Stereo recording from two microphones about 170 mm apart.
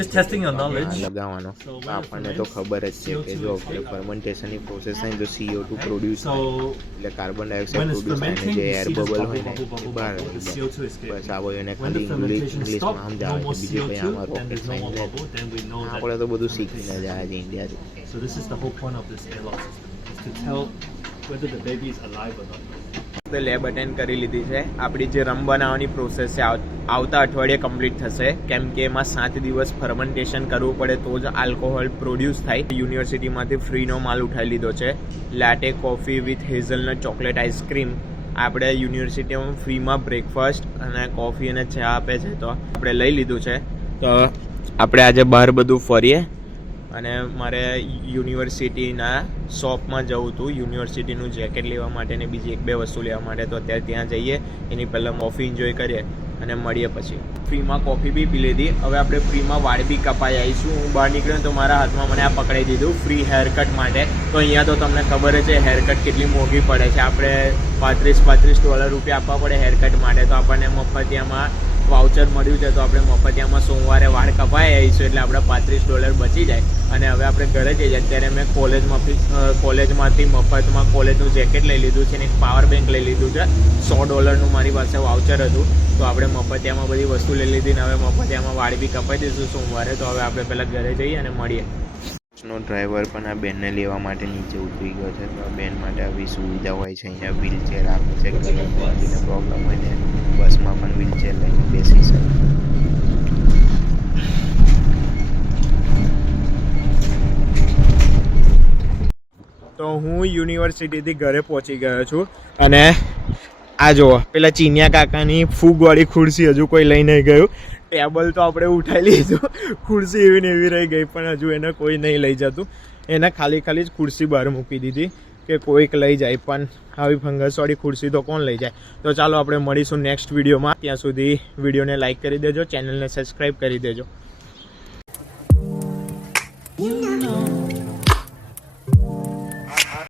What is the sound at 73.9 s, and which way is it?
Speech, 10° left (ahead or behind).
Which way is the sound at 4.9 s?
15° left (ahead or behind).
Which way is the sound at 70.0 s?
10° left (ahead or behind).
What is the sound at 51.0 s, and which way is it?
Speech, 40° right (ahead or behind).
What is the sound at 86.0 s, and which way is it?
Speech, 10° left (ahead or behind).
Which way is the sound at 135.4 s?
Centre (ahead or behind).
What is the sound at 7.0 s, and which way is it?
Speech, 15° left (ahead or behind).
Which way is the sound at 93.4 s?
5° left (ahead or behind).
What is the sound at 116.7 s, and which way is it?
Speech, centre (ahead or behind).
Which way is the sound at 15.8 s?
15° left (ahead or behind).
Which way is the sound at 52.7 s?
5° left (ahead or behind).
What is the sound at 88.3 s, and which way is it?
Speech, 10° left (ahead or behind).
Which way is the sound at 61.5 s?
Centre (ahead or behind).